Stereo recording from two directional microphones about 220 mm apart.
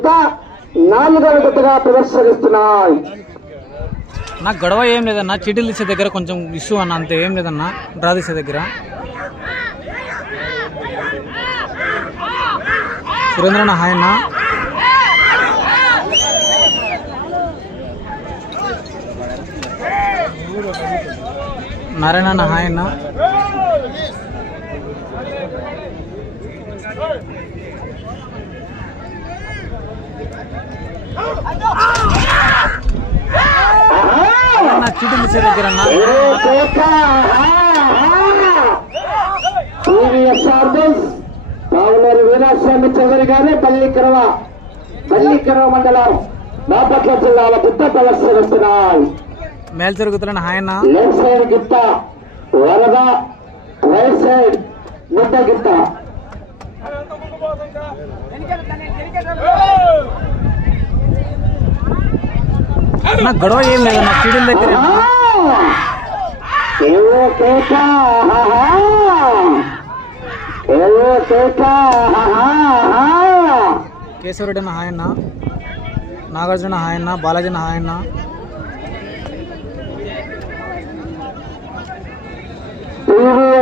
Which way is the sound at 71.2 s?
10° right (ahead or behind).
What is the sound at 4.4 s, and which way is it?
Speech, 5° left (ahead or behind).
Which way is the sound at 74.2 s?
15° left (ahead or behind).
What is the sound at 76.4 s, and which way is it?
A man's voice, 15° left (ahead or behind).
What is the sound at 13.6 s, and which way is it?
Speech, 15° left (ahead or behind).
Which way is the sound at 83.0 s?
10° right (ahead or behind).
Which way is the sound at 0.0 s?
15° right (ahead or behind).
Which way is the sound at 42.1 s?
25° right (ahead or behind).